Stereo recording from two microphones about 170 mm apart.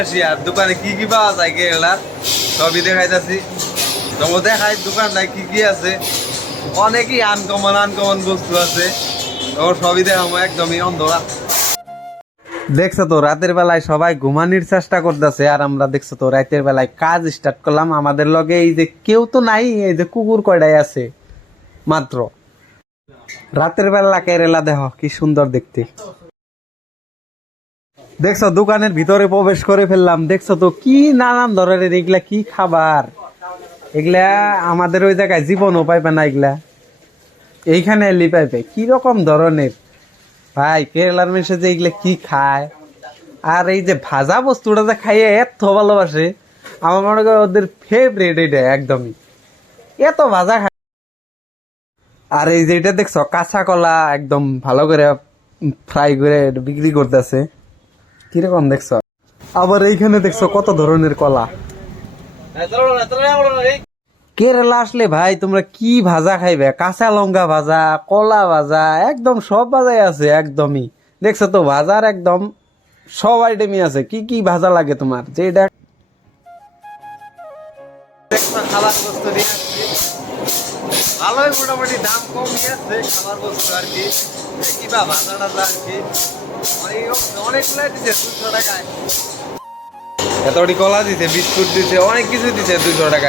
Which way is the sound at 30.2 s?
5° left (ahead or behind).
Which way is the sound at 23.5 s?
25° left (ahead or behind).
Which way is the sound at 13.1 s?
5° left (ahead or behind).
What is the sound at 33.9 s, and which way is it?
Speech, 5° left (ahead or behind).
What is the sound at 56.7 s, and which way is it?
Speech, 20° left (ahead or behind).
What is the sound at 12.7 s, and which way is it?
Speech, 20° left (ahead or behind).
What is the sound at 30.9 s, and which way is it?
A man's voice, 10° right (ahead or behind).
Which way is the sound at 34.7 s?
Centre (ahead or behind).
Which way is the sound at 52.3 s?
20° left (ahead or behind).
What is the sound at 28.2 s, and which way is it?
Speech, 20° left (ahead or behind).